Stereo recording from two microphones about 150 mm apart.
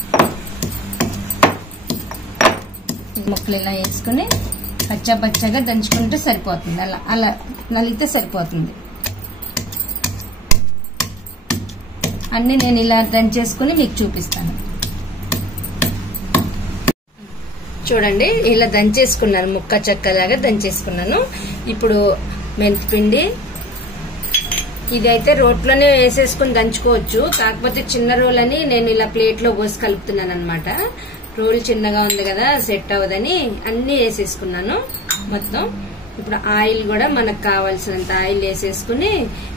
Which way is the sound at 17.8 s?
80° left.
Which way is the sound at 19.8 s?
90° left.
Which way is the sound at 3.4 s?
35° left (ahead or behind).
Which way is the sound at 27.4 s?
90° left.